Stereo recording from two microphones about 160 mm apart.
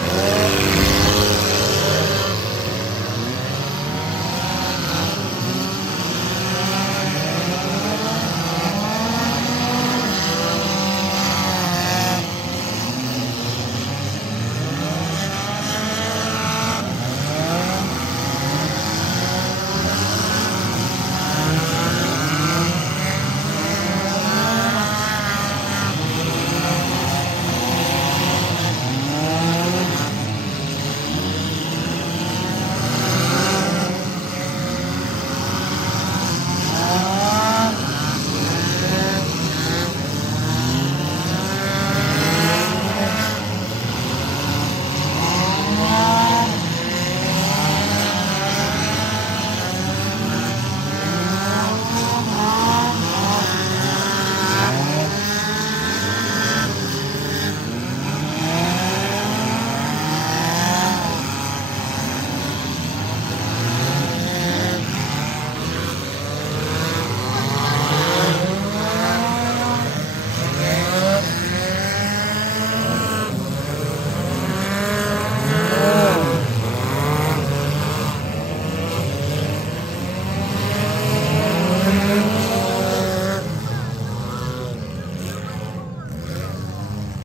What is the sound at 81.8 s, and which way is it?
Vehicle, centre (ahead or behind).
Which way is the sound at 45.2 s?
40° left (ahead or behind).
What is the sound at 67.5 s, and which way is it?
Vehicle, 30° left (ahead or behind).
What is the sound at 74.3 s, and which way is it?
Vehicle, centre (ahead or behind).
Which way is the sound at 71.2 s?
70° right (ahead or behind).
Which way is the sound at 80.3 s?
70° left (ahead or behind).